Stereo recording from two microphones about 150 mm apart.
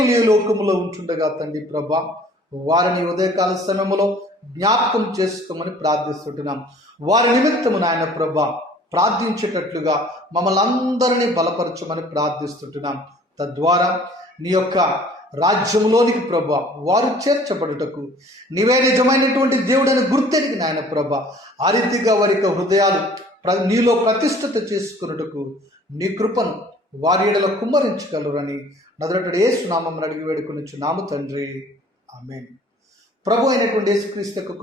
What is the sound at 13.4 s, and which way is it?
A man's voice, 25° right (ahead or behind).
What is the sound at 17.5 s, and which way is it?
A man's voice, 30° right (ahead or behind).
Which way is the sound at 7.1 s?
20° right (ahead or behind).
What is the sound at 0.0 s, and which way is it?
A man's voice, 20° right (ahead or behind).